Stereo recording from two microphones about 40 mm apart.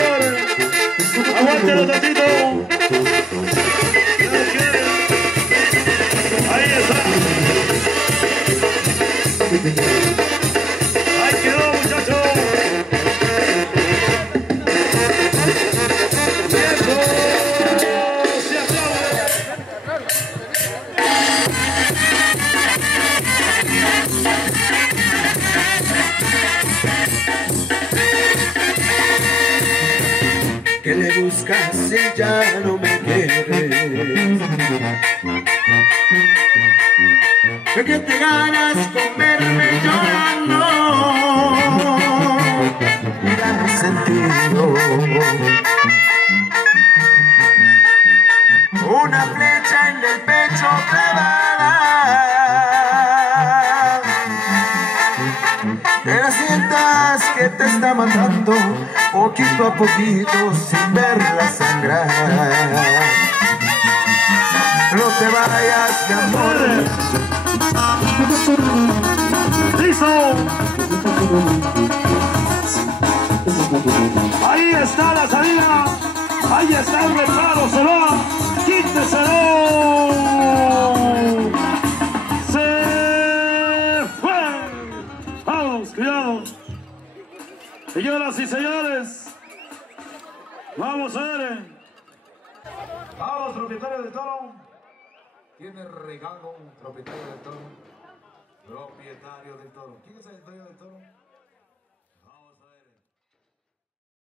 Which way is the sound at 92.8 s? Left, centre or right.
Left.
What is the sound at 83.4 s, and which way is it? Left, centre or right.
Music, left.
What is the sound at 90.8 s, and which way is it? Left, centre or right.
A man's voice, left.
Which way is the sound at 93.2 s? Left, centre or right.
Left.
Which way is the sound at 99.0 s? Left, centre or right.
Left.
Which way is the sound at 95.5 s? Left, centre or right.
Left.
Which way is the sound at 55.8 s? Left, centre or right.
Left.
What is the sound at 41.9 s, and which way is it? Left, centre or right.
Music, left.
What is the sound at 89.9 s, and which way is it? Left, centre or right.
Music, left.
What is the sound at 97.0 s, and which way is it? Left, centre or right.
Speech, centre.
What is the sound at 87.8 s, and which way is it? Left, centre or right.
A man's voice, left.